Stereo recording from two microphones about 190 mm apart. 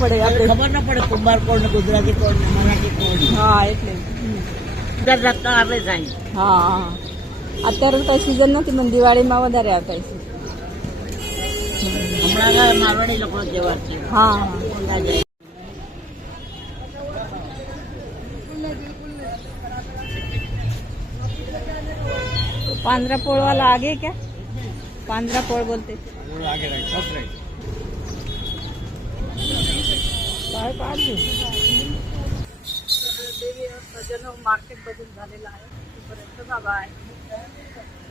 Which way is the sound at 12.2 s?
25° right (ahead or behind).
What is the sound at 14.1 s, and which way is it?
Speech, 15° right (ahead or behind).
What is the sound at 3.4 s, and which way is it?
Speech, 10° right (ahead or behind).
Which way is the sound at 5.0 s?
10° left (ahead or behind).